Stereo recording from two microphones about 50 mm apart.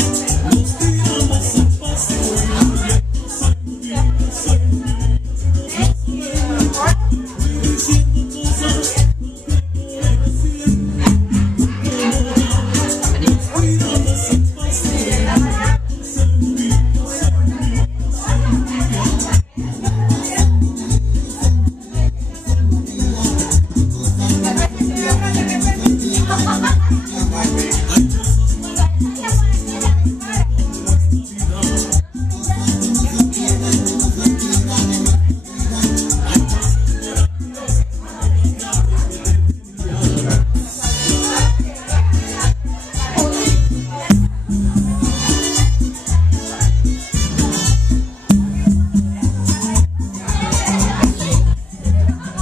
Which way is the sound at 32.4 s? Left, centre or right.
Left.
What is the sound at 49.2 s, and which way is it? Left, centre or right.
Music, left.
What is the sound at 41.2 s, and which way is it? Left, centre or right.
Music, left.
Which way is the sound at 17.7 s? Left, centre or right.
Left.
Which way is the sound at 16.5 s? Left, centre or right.
Left.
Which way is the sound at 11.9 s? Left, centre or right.
Centre.